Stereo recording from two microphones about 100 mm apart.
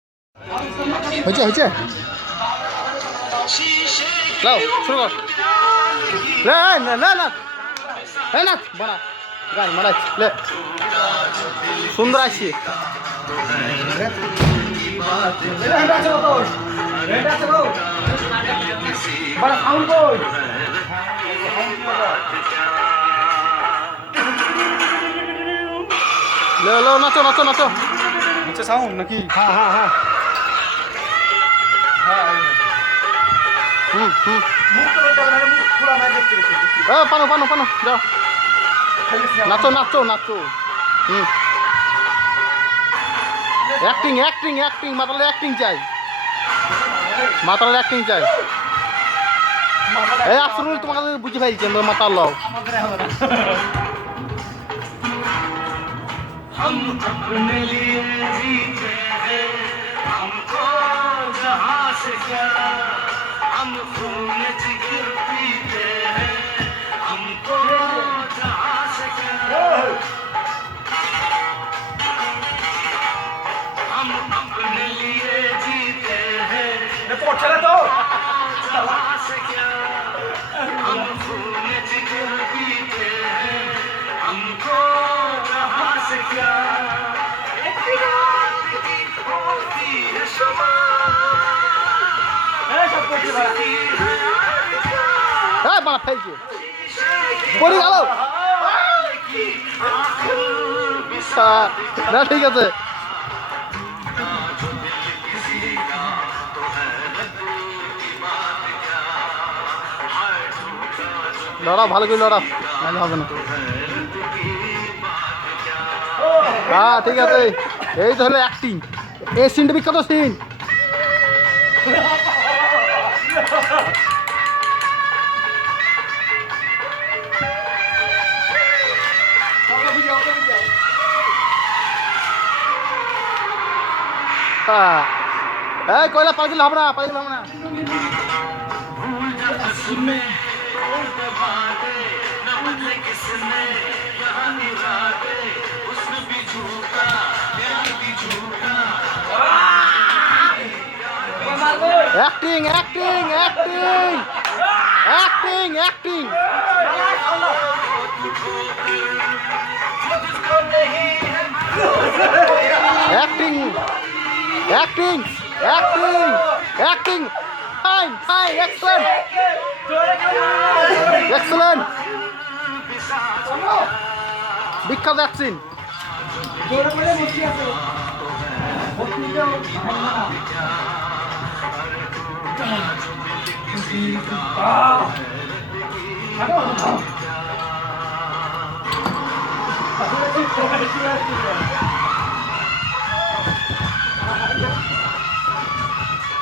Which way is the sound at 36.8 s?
40° left (ahead or behind).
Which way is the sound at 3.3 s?
65° left (ahead or behind).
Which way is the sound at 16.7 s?
15° left (ahead or behind).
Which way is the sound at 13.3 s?
25° left (ahead or behind).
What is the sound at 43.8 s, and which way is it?
A woman's voice, 50° left (ahead or behind).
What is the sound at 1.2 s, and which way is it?
Speech, 30° right (ahead or behind).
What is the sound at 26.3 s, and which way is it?
Speech, 65° left (ahead or behind).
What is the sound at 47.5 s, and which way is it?
A woman's voice, 50° left (ahead or behind).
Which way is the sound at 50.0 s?
20° left (ahead or behind).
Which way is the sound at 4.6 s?
55° left (ahead or behind).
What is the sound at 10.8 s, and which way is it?
Speech, 45° left (ahead or behind).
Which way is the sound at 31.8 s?
30° left (ahead or behind).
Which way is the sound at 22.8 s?
10° left (ahead or behind).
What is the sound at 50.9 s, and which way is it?
A man's voice, 70° left (ahead or behind).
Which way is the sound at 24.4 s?
20° left (ahead or behind).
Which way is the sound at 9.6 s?
70° left (ahead or behind).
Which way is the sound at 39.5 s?
55° left (ahead or behind).